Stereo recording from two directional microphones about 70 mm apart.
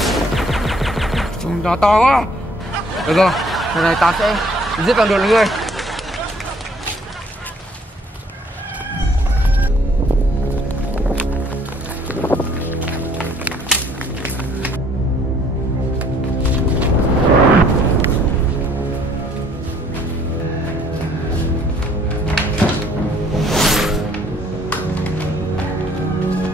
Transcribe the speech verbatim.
Chúng ta to quá. Được rồi, lần này ta sẽ giết bằng được người.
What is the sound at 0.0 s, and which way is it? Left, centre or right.
Music, centre.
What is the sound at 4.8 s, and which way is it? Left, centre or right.
Run, centre.